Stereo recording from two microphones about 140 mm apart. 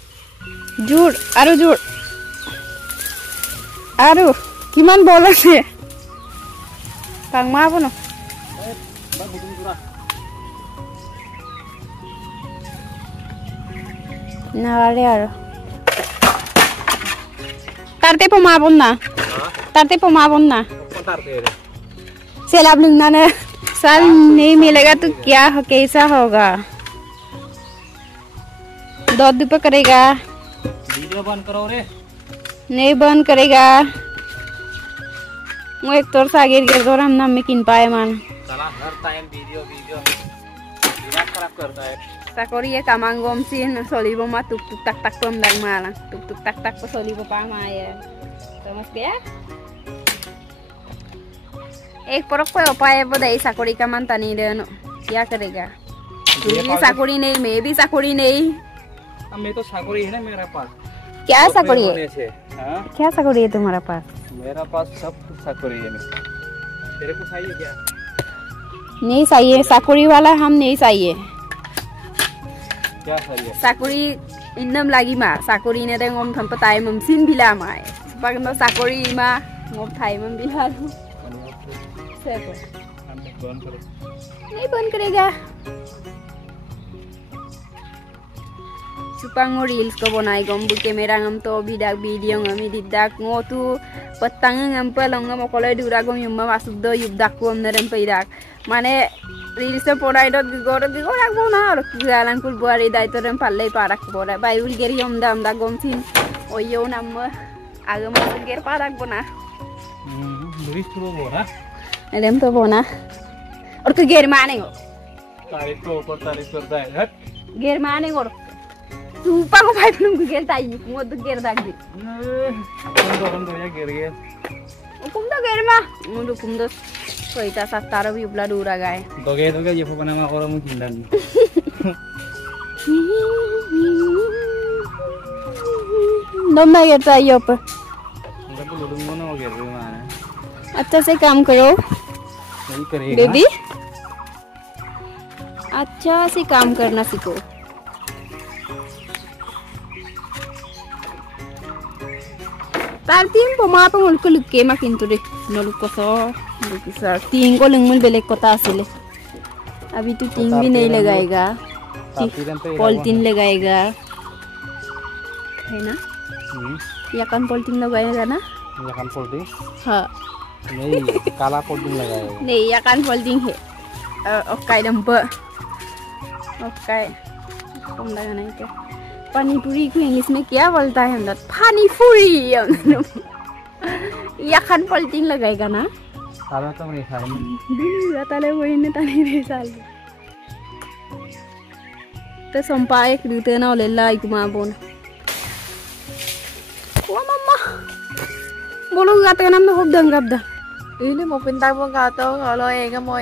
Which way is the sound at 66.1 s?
25° left (ahead or behind).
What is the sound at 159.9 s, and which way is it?
Speech, 30° left (ahead or behind).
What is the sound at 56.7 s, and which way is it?
Speech, 25° left (ahead or behind).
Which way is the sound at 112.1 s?
25° left (ahead or behind).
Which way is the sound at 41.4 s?
25° left (ahead or behind).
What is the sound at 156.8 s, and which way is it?
A woman's voice, 25° left (ahead or behind).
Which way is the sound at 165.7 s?
Centre (ahead or behind).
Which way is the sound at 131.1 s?
25° left (ahead or behind).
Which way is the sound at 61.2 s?
25° left (ahead or behind).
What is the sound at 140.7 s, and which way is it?
Speech, 30° left (ahead or behind).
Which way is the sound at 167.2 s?
35° left (ahead or behind).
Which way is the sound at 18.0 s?
10° left (ahead or behind).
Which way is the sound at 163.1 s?
45° left (ahead or behind).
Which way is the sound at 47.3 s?
65° right (ahead or behind).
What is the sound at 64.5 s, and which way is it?
Speech, 5° left (ahead or behind).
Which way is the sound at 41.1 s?
10° left (ahead or behind).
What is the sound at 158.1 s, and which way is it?
Speech, 40° left (ahead or behind).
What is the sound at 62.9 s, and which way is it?
Speech, 25° left (ahead or behind).